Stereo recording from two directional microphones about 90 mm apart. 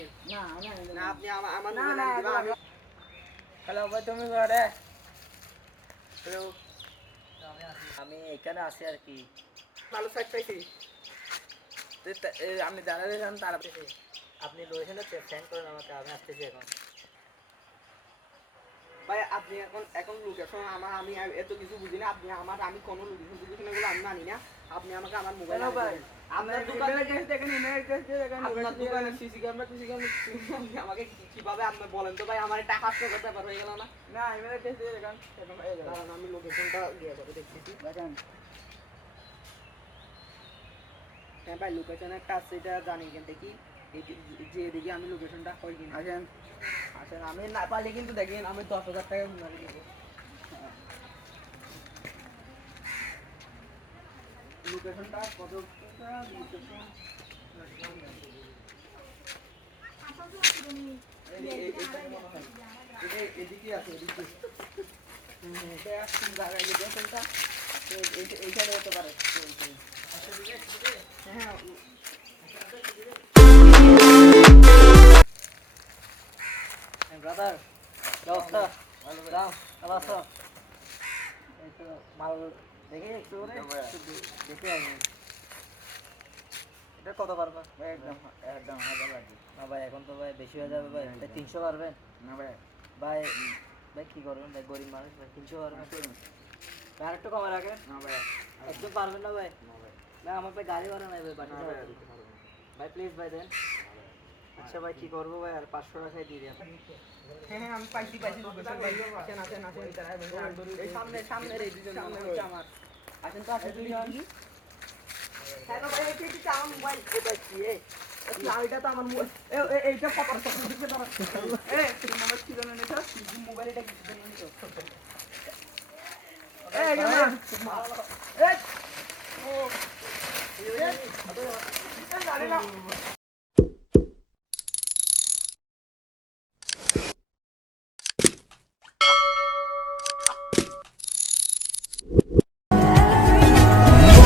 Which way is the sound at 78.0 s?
25° left (ahead or behind).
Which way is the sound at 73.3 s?
Centre (ahead or behind).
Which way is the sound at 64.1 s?
60° left (ahead or behind).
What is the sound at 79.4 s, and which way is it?
Speech, 25° left (ahead or behind).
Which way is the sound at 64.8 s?
25° left (ahead or behind).